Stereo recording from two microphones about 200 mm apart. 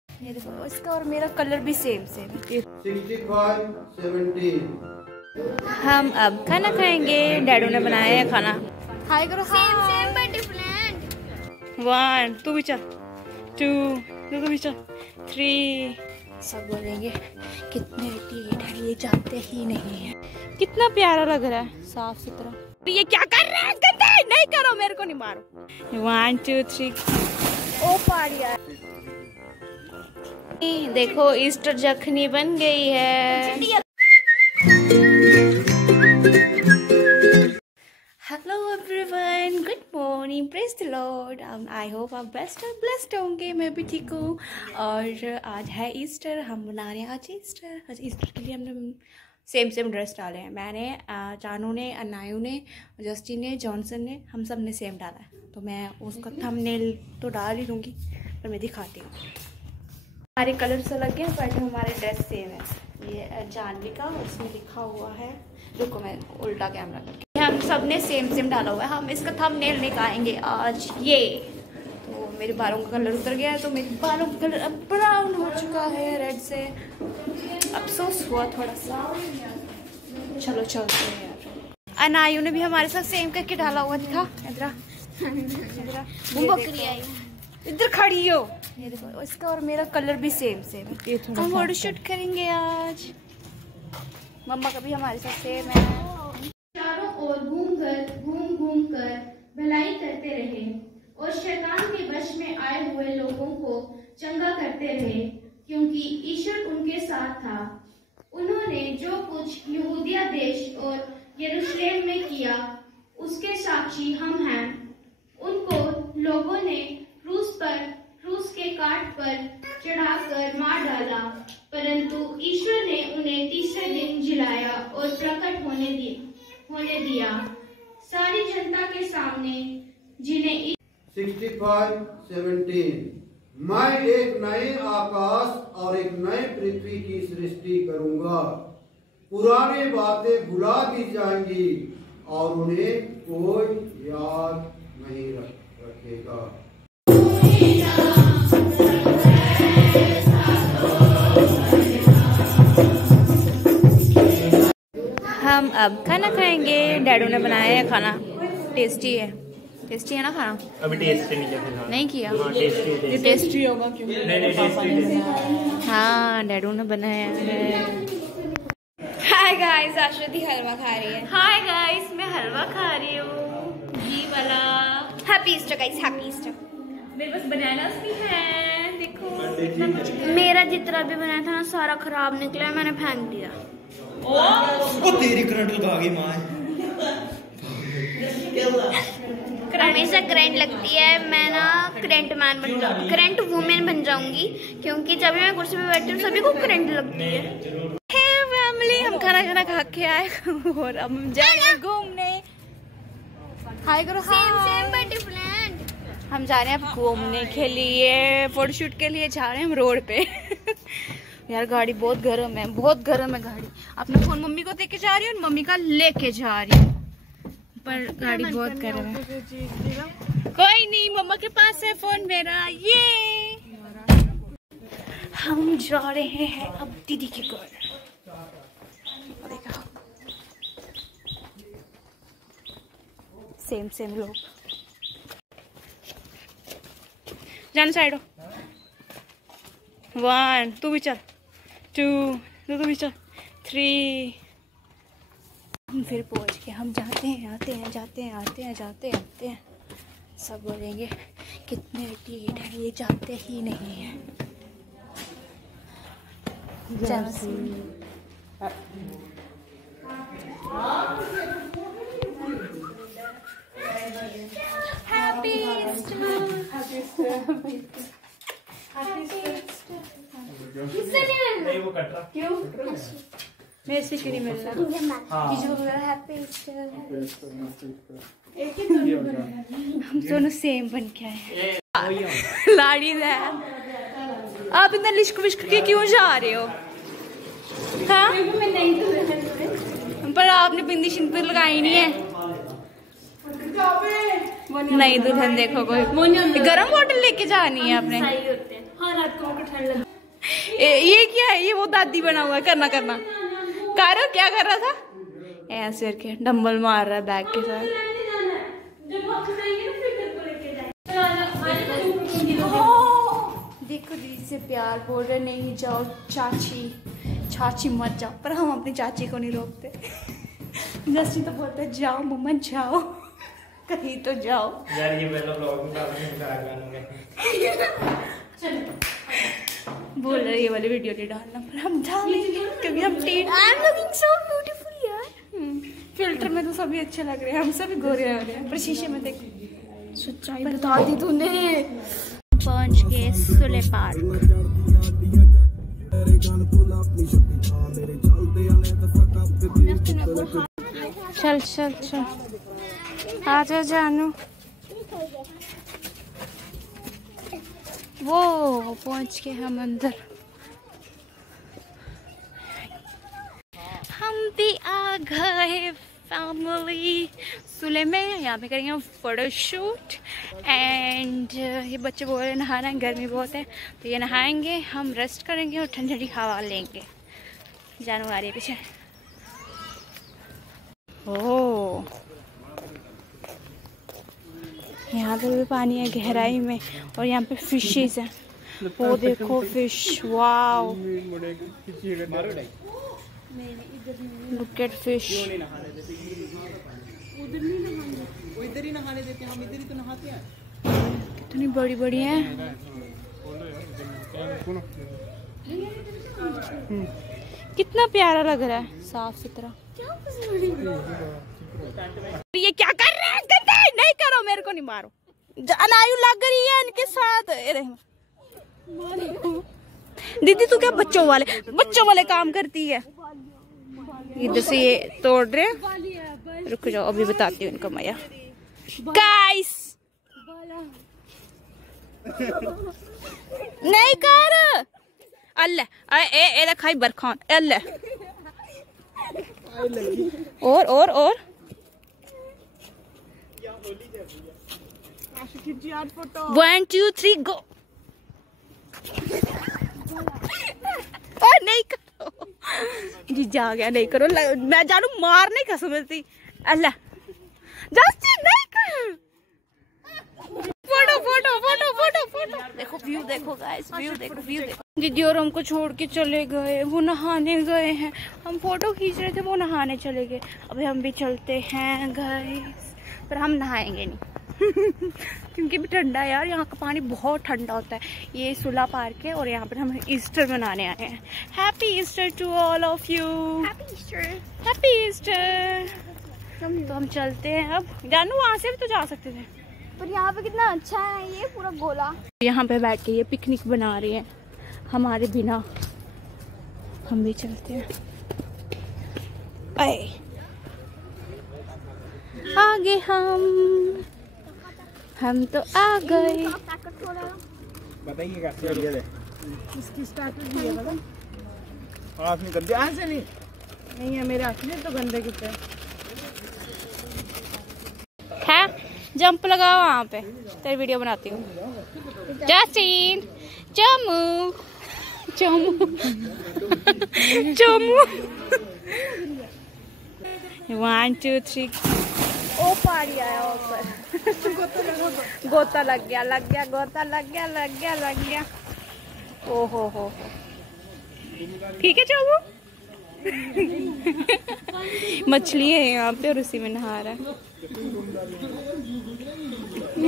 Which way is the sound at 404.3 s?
40° right (ahead or behind).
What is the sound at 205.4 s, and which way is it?
Vehicle, 5° right (ahead or behind).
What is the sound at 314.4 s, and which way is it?
A woman's voice, 15° left (ahead or behind).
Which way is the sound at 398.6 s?
60° right (ahead or behind).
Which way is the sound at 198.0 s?
5° right (ahead or behind).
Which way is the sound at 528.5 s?
5° right (ahead or behind).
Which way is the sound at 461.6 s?
Centre (ahead or behind).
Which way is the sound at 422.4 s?
Centre (ahead or behind).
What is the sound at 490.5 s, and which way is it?
Speech, 15° right (ahead or behind).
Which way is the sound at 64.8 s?
30° left (ahead or behind).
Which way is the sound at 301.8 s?
15° right (ahead or behind).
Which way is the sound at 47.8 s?
Centre (ahead or behind).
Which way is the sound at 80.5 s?
5° right (ahead or behind).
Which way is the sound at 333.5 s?
20° right (ahead or behind).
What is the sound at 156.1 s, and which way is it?
A woman's voice, centre (ahead or behind).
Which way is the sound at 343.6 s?
Centre (ahead or behind).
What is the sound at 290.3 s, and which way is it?
A woman's voice, 5° left (ahead or behind).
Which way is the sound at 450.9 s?
Centre (ahead or behind).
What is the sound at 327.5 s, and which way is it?
Speech, 50° right (ahead or behind).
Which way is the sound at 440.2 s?
15° right (ahead or behind).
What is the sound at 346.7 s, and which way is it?
A woman's voice, centre (ahead or behind).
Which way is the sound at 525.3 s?
25° right (ahead or behind).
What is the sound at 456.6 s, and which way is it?
A woman's voice, 10° right (ahead or behind).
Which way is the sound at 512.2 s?
15° right (ahead or behind).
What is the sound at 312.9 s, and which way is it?
Music, 30° right (ahead or behind).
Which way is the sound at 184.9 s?
55° right (ahead or behind).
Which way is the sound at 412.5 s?
Centre (ahead or behind).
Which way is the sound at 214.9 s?
Centre (ahead or behind).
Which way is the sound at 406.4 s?
60° right (ahead or behind).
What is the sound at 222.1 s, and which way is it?
Speech, 45° left (ahead or behind).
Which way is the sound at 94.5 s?
15° left (ahead or behind).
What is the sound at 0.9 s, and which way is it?
Speech, 15° left (ahead or behind).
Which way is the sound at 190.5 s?
5° right (ahead or behind).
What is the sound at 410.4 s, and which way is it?
Speech, 60° right (ahead or behind).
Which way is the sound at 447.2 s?
15° right (ahead or behind).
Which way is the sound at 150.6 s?
15° right (ahead or behind).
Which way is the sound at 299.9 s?
Centre (ahead or behind).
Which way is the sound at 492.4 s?
5° left (ahead or behind).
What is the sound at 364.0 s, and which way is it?
Female singing, centre (ahead or behind).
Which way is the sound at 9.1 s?
15° left (ahead or behind).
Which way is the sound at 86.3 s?
15° right (ahead or behind).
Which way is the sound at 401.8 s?
Centre (ahead or behind).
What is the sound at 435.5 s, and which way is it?
Speech, centre (ahead or behind).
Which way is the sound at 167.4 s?
Centre (ahead or behind).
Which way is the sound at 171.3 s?
Centre (ahead or behind).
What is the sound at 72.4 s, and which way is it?
A woman's voice, centre (ahead or behind).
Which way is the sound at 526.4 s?
20° right (ahead or behind).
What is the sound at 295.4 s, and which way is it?
A woman's voice, centre (ahead or behind).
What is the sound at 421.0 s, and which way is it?
A woman's voice, 10° left (ahead or behind).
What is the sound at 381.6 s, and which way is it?
Speech, 15° left (ahead or behind).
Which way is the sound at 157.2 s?
15° left (ahead or behind).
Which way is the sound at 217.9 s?
Centre (ahead or behind).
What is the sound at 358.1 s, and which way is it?
A woman's voice, centre (ahead or behind).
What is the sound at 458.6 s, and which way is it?
Speech, centre (ahead or behind).